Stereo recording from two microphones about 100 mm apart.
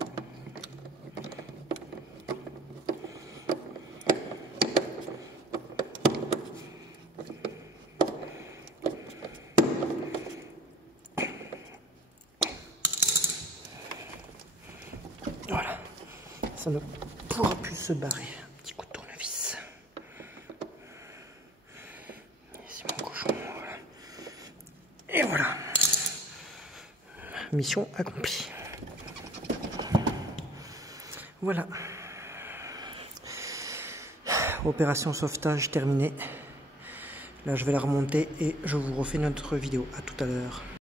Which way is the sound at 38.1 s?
10° right (ahead or behind).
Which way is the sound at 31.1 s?
20° right (ahead or behind).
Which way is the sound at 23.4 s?
25° right (ahead or behind).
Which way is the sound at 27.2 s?
10° right (ahead or behind).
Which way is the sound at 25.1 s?
20° right (ahead or behind).